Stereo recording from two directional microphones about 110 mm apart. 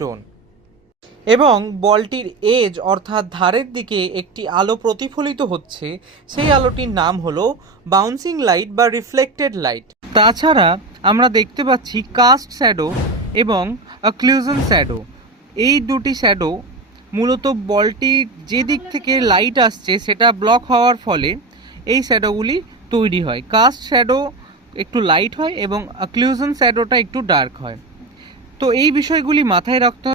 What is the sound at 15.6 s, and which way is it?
A man's voice, 35° right (ahead or behind).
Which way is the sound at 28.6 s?
40° right (ahead or behind).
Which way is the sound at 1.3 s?
40° right (ahead or behind).